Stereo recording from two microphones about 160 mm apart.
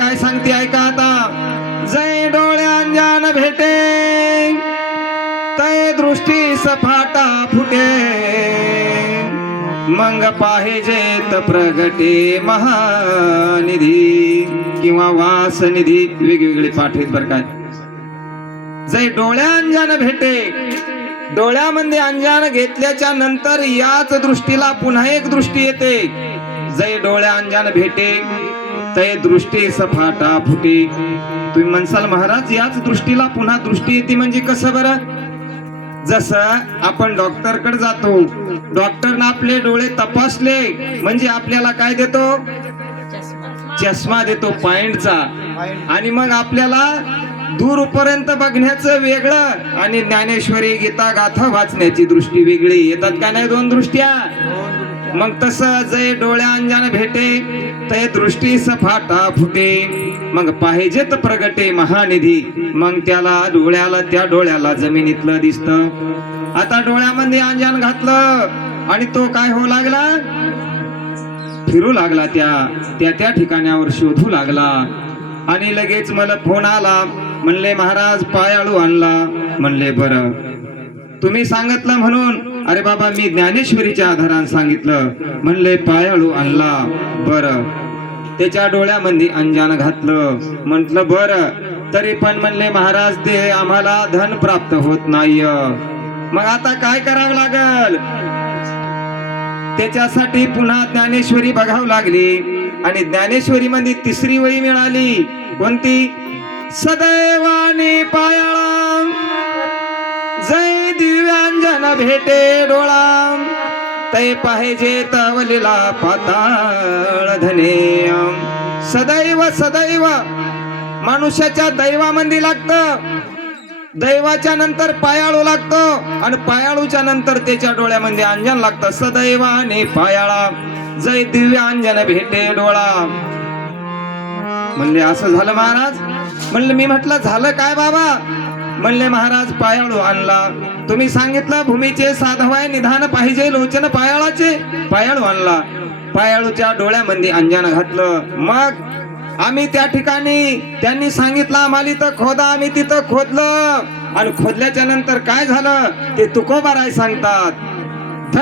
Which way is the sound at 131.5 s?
20° right (ahead or behind).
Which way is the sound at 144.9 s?
20° right (ahead or behind).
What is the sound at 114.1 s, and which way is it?
Speech, 20° right (ahead or behind).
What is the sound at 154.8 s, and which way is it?
A man's voice, 40° left (ahead or behind).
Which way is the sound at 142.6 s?
20° right (ahead or behind).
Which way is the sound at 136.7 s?
20° right (ahead or behind).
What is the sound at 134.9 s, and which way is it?
Speech, 20° right (ahead or behind).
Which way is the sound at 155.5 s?
20° right (ahead or behind).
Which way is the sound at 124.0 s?
20° right (ahead or behind).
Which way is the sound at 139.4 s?
20° right (ahead or behind).